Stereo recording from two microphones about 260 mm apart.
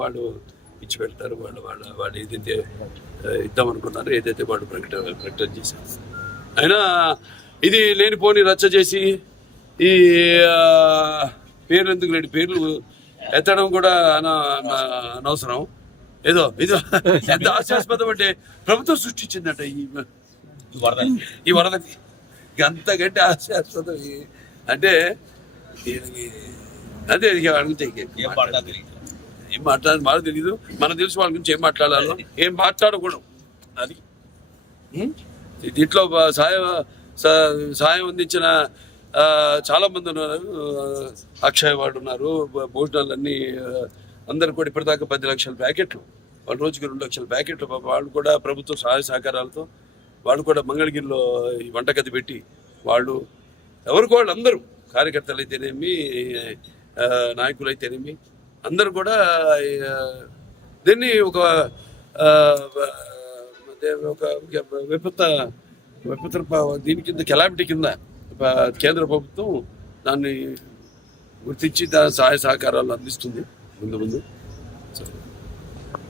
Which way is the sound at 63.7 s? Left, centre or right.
Centre.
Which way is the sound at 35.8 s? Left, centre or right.
Centre.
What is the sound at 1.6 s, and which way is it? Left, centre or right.
Speech, centre.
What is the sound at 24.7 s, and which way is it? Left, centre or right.
A man's voice, centre.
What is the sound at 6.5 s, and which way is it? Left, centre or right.
Speech, centre.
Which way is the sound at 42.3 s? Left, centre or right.
Centre.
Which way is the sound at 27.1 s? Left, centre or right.
Centre.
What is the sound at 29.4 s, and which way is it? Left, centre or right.
A man's voice, centre.